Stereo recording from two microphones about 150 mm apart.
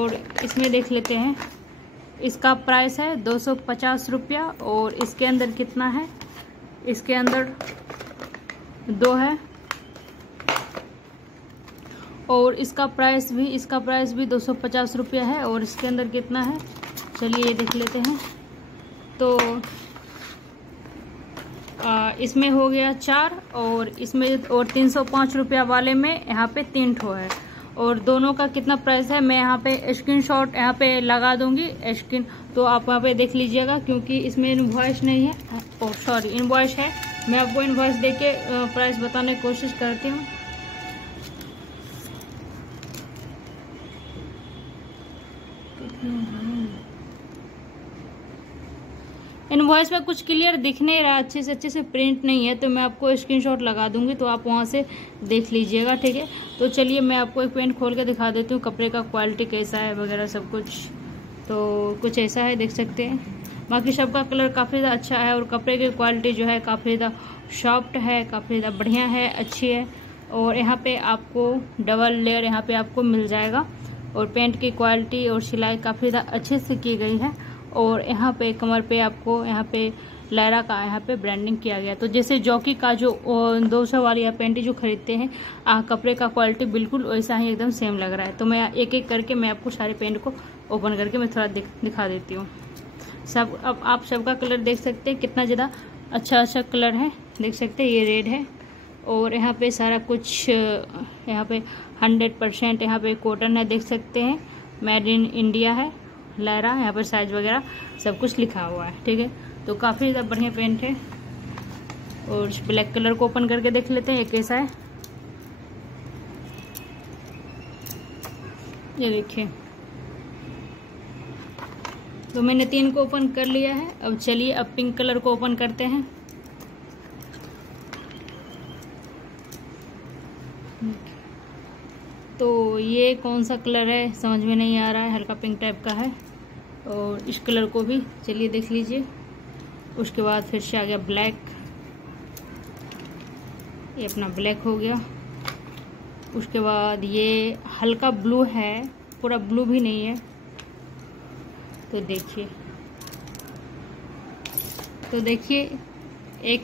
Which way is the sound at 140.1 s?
50° left (ahead or behind).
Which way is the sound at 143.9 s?
50° left (ahead or behind).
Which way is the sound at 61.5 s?
50° left (ahead or behind).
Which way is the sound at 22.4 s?
50° left (ahead or behind).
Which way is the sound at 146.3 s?
50° left (ahead or behind).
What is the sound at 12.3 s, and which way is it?
A woman's voice, 35° left (ahead or behind).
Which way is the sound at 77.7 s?
40° left (ahead or behind).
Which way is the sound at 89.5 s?
35° left (ahead or behind).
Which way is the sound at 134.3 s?
55° left (ahead or behind).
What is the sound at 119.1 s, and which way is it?
Speech, 45° left (ahead or behind).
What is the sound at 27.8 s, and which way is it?
A woman's voice, 40° left (ahead or behind).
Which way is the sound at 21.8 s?
50° left (ahead or behind).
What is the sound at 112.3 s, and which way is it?
Speech, 45° left (ahead or behind).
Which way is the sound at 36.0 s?
35° left (ahead or behind).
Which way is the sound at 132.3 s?
65° left (ahead or behind).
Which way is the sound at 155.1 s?
60° left (ahead or behind).